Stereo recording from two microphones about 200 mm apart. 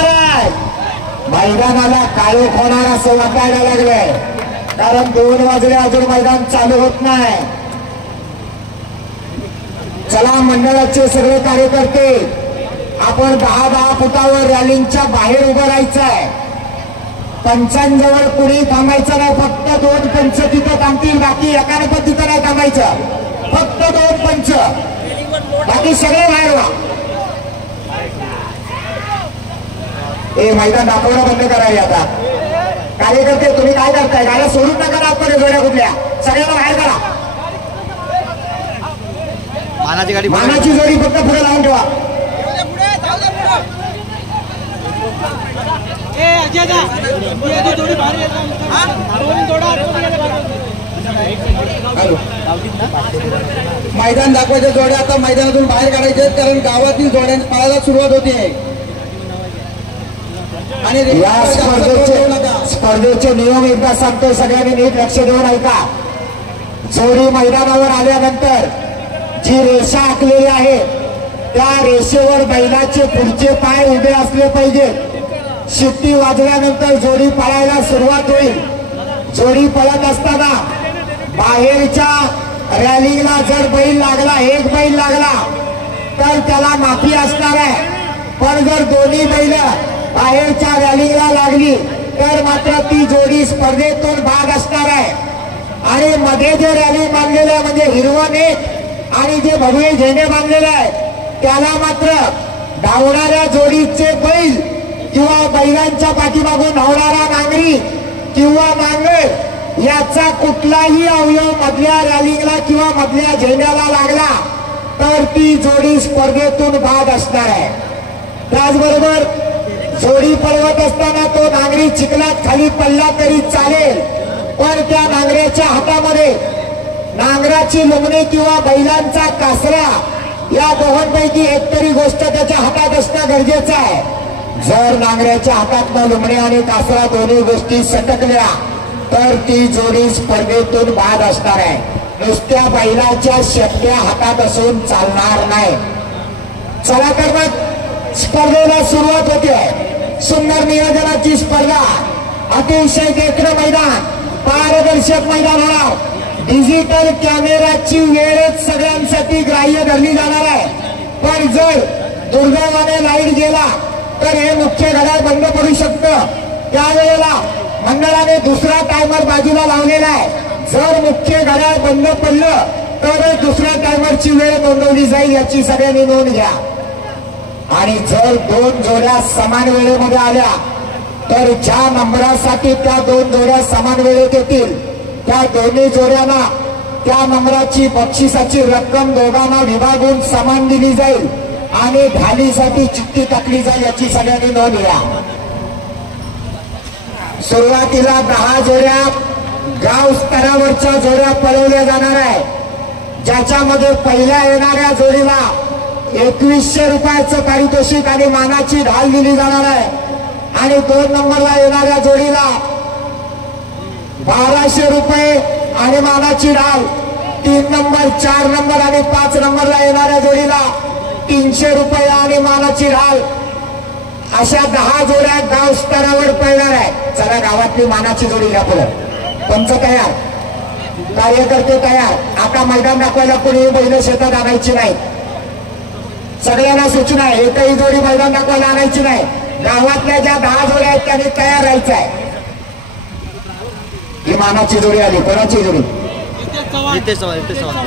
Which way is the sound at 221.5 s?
55° left (ahead or behind).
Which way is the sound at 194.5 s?
55° left (ahead or behind).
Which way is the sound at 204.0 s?
50° left (ahead or behind).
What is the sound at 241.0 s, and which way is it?
Speech, 50° left (ahead or behind).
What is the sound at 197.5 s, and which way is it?
A man's voice, 55° left (ahead or behind).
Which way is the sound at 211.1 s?
55° left (ahead or behind).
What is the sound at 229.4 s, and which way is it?
Speech, 55° left (ahead or behind).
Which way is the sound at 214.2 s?
55° left (ahead or behind).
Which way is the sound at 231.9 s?
55° left (ahead or behind).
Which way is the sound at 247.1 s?
Centre (ahead or behind).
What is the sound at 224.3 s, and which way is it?
A man's voice, 50° left (ahead or behind).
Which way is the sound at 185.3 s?
55° left (ahead or behind).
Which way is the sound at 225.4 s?
50° left (ahead or behind).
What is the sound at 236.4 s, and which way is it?
Speech, 50° left (ahead or behind).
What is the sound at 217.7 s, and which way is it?
A man's voice, 55° left (ahead or behind).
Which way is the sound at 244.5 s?
50° left (ahead or behind).